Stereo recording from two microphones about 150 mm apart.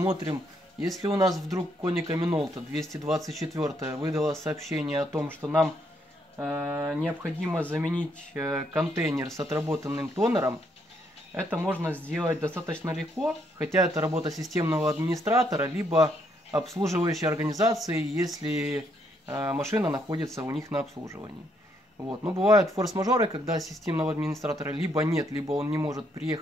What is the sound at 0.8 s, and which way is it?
Speech, 25° right (ahead or behind).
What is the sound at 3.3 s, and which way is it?
Speech, 20° right (ahead or behind).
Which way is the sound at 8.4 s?
15° right (ahead or behind).